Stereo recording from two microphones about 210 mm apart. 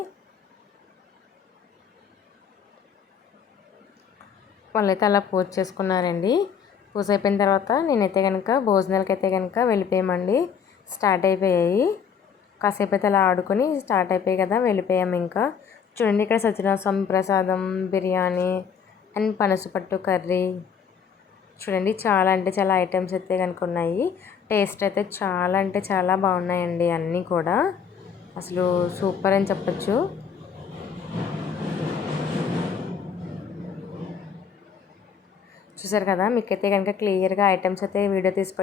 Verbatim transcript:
వాళ్ళైతే అలా పూజ చేసుకున్నారండి. పూజ అయిపోయిన తర్వాత నేనైతే కనుక భోజనాలకైతే కనుక వెళ్ళిపోయామండి. స్టార్ట్ అయిపోయాయి. కాసేపు అయితే అలా ఆడుకొని స్టార్ట్ అయిపోయాయి కదా, వెళ్ళిపోయాము. ఇంకా చూడండి ఇక్కడ సత్యనారాయణ స్వామి ప్రసాదం, బిర్యానీ అండ్ పనసపట్టు కర్రీ. చూడండి చాలా అంటే చాలా ఐటమ్స్ అయితే కనుక ఉన్నాయి. టేస్ట్ అయితే చాలా అంటే చాలా బాగున్నాయండి. అన్నీ కూడా అసలు సూపర్ అని చెప్పచ్చు. చూసారు కదా, మీకైతే కనుక క్లియర్గా ఐటమ్స్ అయితే వీడియో తీసి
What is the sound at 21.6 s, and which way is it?
A woman's voice, 10° left (ahead or behind).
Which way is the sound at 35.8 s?
15° left (ahead or behind).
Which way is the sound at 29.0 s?
10° left (ahead or behind).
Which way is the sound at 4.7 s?
15° left (ahead or behind).